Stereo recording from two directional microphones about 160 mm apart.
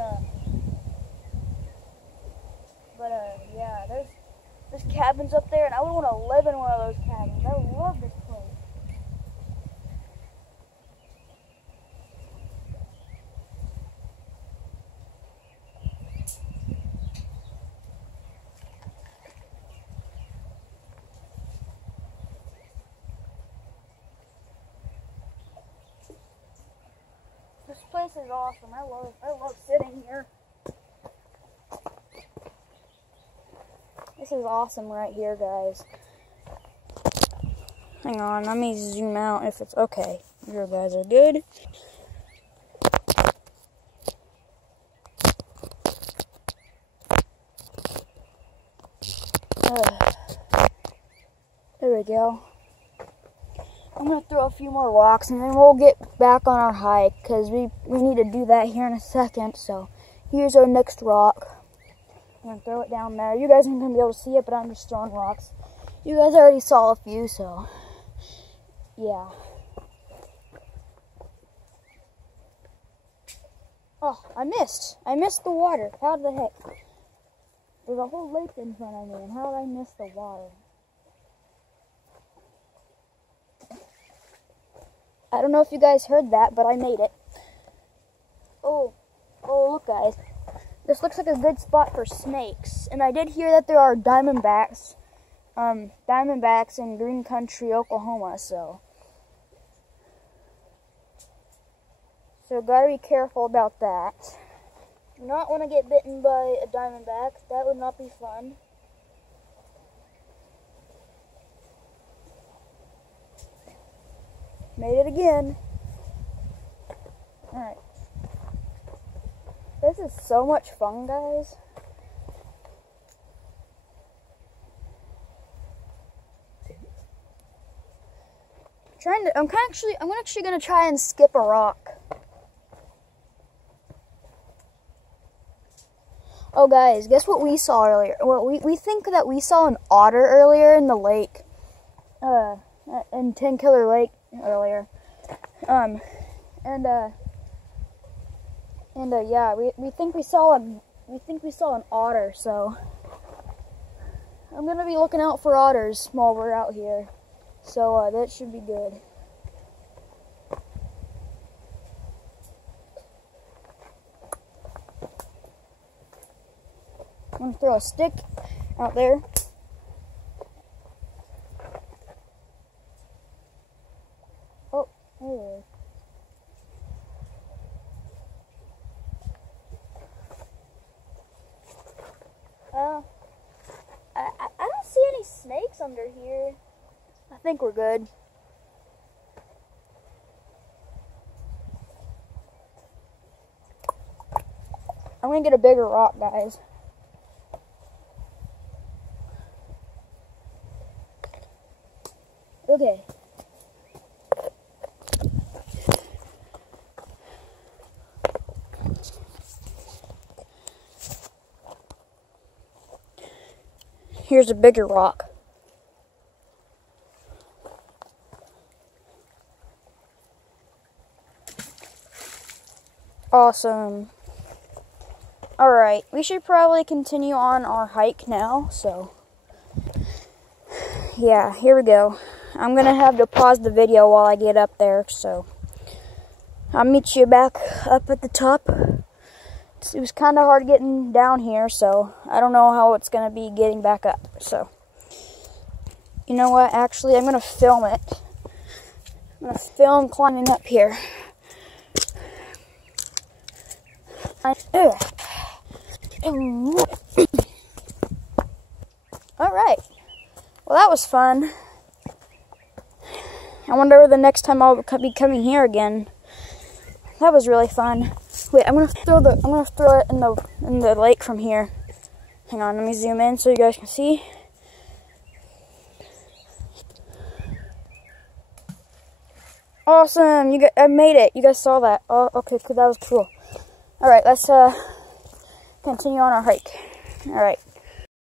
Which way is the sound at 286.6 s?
10° right (ahead or behind).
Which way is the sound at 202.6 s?
60° right (ahead or behind).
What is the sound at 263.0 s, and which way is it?
A woman's voice, 5° left (ahead or behind).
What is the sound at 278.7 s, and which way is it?
Rowboat, centre (ahead or behind).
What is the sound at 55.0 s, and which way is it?
Speech, 20° left (ahead or behind).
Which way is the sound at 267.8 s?
10° right (ahead or behind).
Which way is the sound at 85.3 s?
5° right (ahead or behind).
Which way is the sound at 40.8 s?
45° left (ahead or behind).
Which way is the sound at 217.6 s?
30° left (ahead or behind).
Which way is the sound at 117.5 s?
5° right (ahead or behind).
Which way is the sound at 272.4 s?
5° left (ahead or behind).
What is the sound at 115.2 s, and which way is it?
Speech, 10° left (ahead or behind).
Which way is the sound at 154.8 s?
5° right (ahead or behind).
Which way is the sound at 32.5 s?
10° right (ahead or behind).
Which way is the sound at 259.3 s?
5° right (ahead or behind).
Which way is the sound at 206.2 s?
60° left (ahead or behind).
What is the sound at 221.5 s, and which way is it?
Boat, centre (ahead or behind).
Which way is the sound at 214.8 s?
5° right (ahead or behind).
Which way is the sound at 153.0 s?
5° right (ahead or behind).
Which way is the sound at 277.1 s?
5° right (ahead or behind).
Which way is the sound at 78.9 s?
10° right (ahead or behind).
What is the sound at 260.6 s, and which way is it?
A woman's voice, centre (ahead or behind).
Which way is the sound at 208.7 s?
90° right.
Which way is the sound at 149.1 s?
Centre (ahead or behind).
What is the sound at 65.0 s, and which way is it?
A child's voice, 15° right (ahead or behind).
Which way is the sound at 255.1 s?
5° right (ahead or behind).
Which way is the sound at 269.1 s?
25° right (ahead or behind).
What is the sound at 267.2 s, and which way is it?
Speech, centre (ahead or behind).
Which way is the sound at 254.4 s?
15° right (ahead or behind).